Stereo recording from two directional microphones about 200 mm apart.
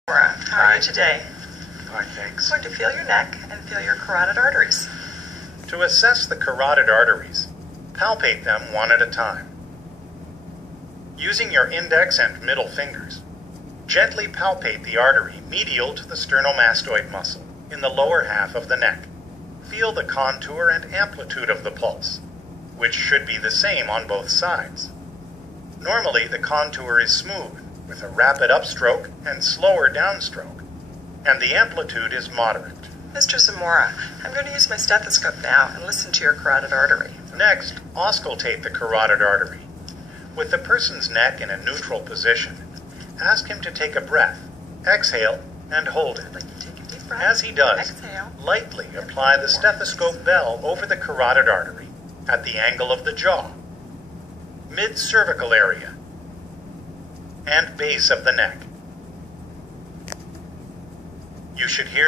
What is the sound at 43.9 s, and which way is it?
A man's voice, centre (ahead or behind).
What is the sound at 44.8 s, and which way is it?
A man's voice, 15° right (ahead or behind).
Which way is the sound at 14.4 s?
Centre (ahead or behind).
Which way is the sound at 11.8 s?
20° right (ahead or behind).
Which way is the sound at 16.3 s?
Centre (ahead or behind).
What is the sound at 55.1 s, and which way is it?
A man's voice, 5° right (ahead or behind).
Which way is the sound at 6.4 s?
Centre (ahead or behind).